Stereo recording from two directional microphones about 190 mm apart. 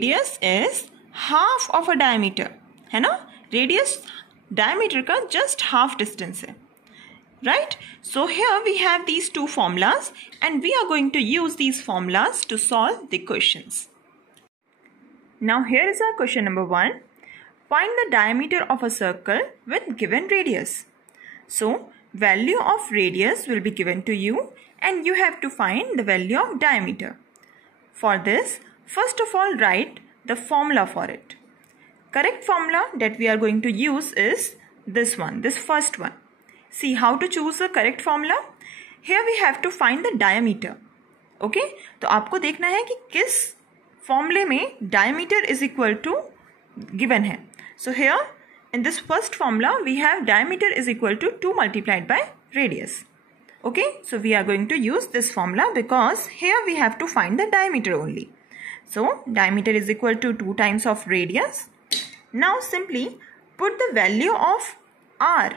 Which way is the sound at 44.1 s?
10° right (ahead or behind).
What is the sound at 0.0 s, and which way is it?
A woman's voice, 15° right (ahead or behind).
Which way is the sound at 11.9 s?
15° right (ahead or behind).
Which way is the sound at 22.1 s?
10° right (ahead or behind).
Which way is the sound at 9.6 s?
15° right (ahead or behind).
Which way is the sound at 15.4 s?
10° right (ahead or behind).